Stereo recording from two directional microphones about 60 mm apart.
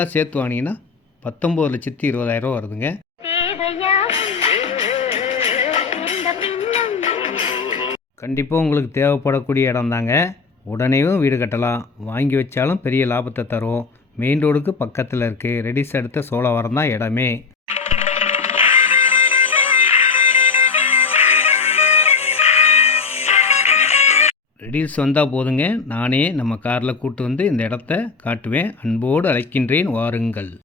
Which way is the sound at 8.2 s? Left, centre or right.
Left.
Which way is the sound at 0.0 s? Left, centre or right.
Left.